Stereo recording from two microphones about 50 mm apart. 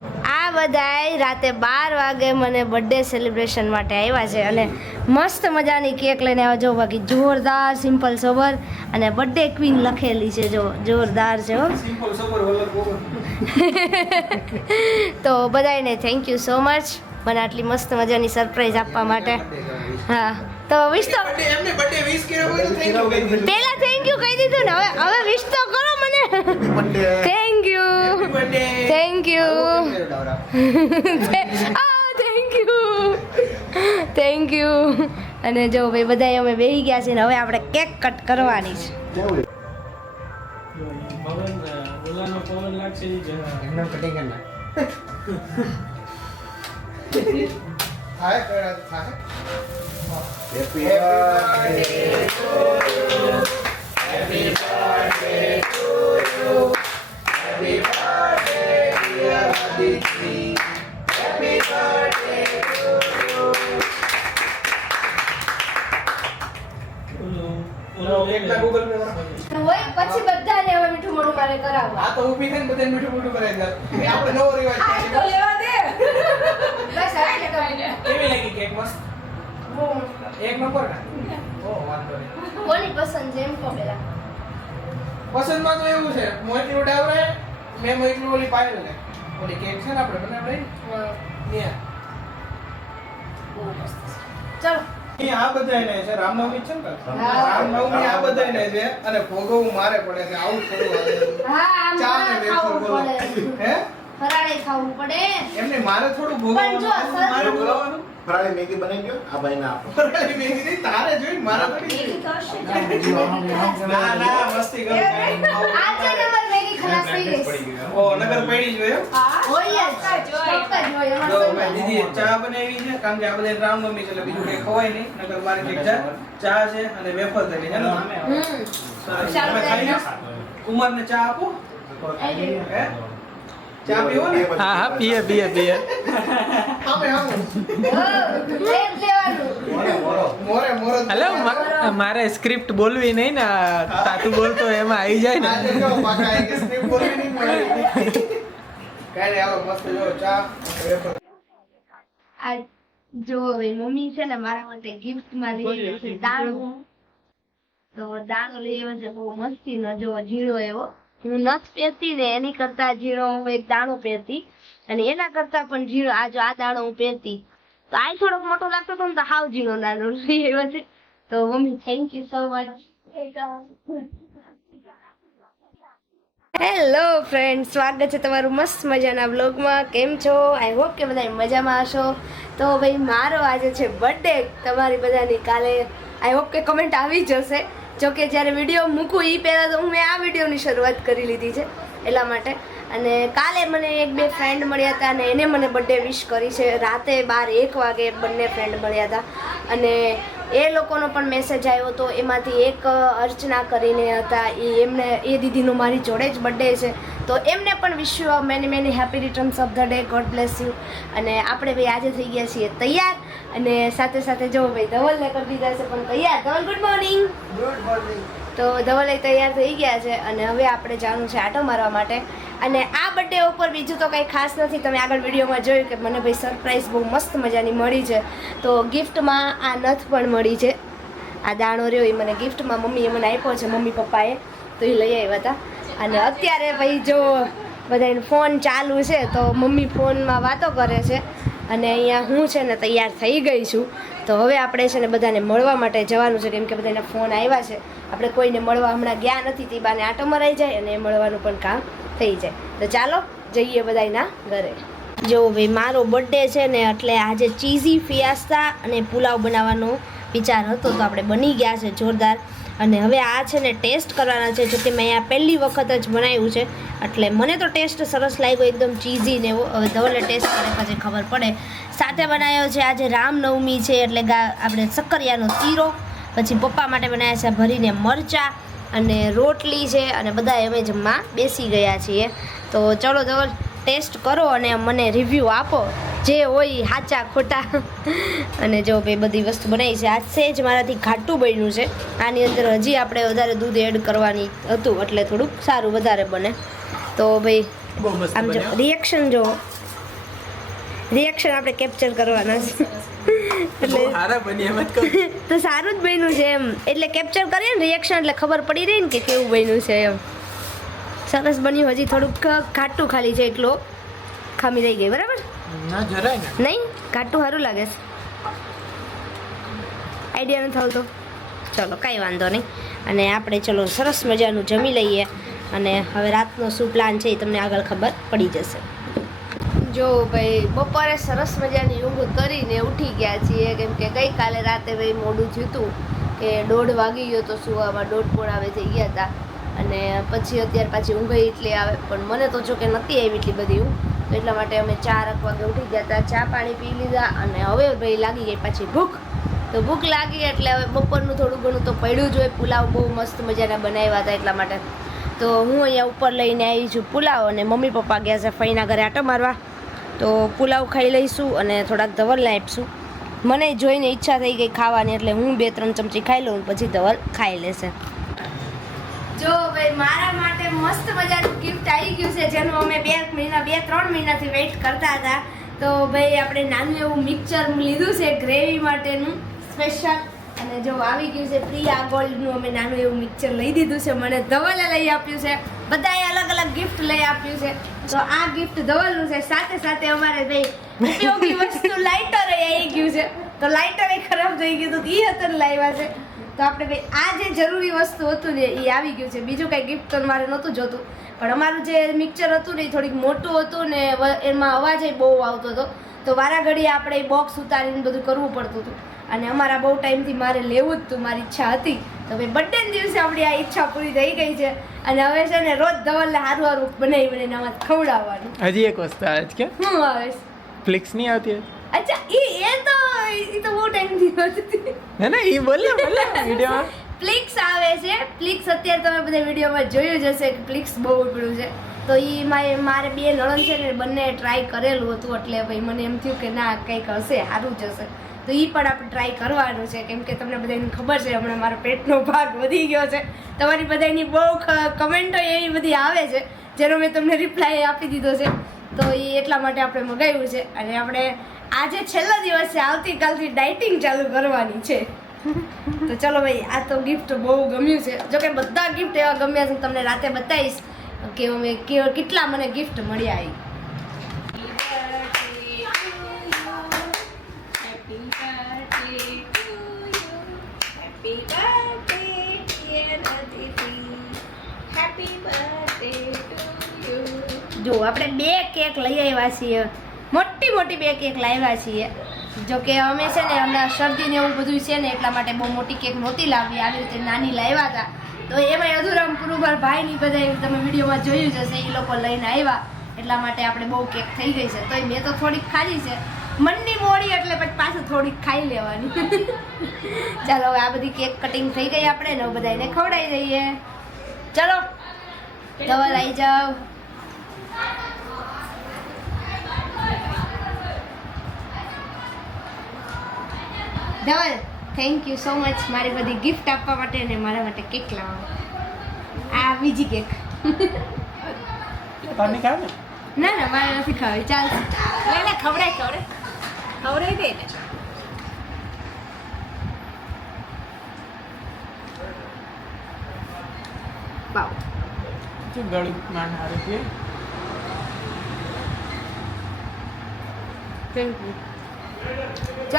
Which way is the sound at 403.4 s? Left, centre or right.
Centre.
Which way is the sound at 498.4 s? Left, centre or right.
Centre.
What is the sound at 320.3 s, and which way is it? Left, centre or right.
A woman's voice, left.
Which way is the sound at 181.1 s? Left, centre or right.
Centre.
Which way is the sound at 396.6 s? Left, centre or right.
Centre.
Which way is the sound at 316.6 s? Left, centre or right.
Left.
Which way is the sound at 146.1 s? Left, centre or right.
Centre.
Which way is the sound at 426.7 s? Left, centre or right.
Centre.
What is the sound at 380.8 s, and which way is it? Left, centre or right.
A woman's voice, centre.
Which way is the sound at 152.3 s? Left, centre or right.
Centre.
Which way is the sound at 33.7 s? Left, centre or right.
Centre.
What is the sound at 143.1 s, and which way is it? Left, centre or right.
A woman's voice, centre.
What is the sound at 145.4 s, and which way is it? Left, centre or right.
Speech, centre.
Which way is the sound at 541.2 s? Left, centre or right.
Left.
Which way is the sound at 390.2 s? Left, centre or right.
Left.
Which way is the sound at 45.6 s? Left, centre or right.
Left.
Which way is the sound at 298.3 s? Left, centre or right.
Centre.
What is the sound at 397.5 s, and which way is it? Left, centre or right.
A woman's voice, centre.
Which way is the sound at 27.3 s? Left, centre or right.
Left.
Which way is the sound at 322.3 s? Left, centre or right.
Centre.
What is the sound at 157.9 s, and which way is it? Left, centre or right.
A woman's voice, centre.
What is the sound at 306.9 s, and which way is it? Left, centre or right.
A woman's voice, centre.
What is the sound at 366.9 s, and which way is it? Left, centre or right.
A woman's voice, centre.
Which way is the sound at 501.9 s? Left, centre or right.
Right.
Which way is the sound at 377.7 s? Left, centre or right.
Centre.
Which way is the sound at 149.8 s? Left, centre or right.
Centre.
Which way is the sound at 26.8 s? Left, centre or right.
Centre.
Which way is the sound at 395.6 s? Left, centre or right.
Centre.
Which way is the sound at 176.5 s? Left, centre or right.
Centre.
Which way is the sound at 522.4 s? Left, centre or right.
Centre.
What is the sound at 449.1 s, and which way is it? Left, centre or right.
A woman's voice, centre.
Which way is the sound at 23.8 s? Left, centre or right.
Centre.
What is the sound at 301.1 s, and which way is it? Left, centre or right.
A woman's voice, left.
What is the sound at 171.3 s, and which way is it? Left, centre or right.
A woman's voice, centre.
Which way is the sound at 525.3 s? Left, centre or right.
Centre.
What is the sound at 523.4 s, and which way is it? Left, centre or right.
A woman's voice, centre.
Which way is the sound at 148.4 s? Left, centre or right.
Centre.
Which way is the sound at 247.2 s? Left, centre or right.
Centre.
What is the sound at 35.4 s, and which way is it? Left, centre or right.
A woman's voice, centre.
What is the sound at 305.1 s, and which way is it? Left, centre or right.
A woman's voice, left.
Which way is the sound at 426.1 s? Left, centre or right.
Right.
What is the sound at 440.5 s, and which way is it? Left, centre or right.
A woman's voice, centre.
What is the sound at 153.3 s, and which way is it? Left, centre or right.
A woman's voice, centre.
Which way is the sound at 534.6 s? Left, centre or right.
Left.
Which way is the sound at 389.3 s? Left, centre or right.
Centre.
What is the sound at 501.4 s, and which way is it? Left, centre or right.
A woman's voice, centre.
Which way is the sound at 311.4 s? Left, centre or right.
Left.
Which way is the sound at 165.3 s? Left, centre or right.
Centre.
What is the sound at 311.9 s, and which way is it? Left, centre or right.
A woman's voice, left.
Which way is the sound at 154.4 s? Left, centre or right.
Centre.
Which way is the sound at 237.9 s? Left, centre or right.
Left.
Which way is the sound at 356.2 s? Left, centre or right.
Right.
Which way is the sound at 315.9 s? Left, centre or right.
Centre.